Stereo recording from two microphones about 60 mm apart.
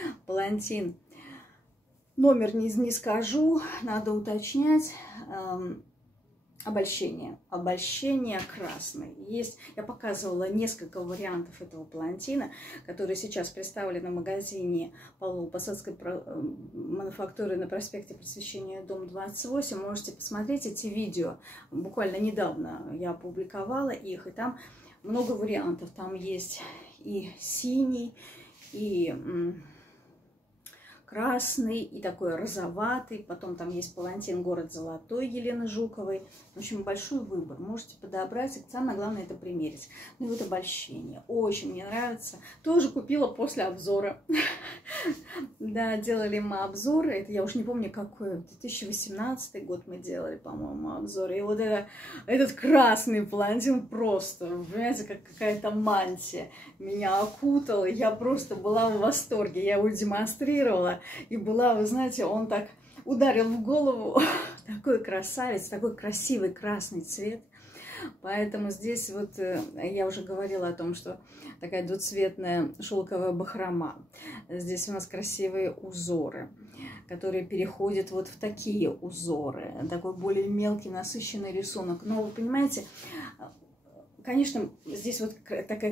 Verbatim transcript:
палантин. Номер не, не скажу, надо уточнять. Эм, обольщение. Обольщение красный. Есть, я показывала несколько вариантов этого палантина, которые сейчас представлены в магазине Павлово-Посадской мануфактуры на проспекте Просвещения, дом двадцать восемь. Можете посмотреть эти видео. Буквально недавно я опубликовала их, и там много вариантов. Там есть и синий, и красный, и такой розоватый. Потом там есть палантин «Город золотой» Елены Жуковой. В общем, большой выбор. Можете подобрать. И самое главное — это примерить. Ну и вот обольщение. Очень мне нравится. Тоже купила после обзора. Да, делали мы обзоры. Это я уж не помню, какой. две тысячи восемнадцатый год мы делали, по-моему, обзоры. И вот это, этот красный палантин просто, понимаете, как какая-то мантия меня окутала. Я просто была в восторге. Я его демонстрировала. И была, вы знаете, он так ударил в голову. Такой красавец, такой красивый красный цвет. Поэтому здесь вот я уже говорила о том, что такая двуцветная шелковая бахрома. Здесь у нас красивые узоры, которые переходят вот в такие узоры. Такой более мелкий, насыщенный рисунок. Но вы понимаете, конечно, здесь вот такая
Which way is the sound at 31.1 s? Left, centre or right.
Left.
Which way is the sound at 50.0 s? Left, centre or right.
Left.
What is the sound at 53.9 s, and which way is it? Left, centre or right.
Speech, left.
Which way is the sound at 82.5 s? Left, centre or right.
Left.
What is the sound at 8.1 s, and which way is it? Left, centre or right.
Speech, left.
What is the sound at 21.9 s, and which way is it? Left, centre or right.
A woman's voice, left.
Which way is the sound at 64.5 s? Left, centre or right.
Left.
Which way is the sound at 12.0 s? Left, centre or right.
Centre.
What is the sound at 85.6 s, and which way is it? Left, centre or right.
Speech, left.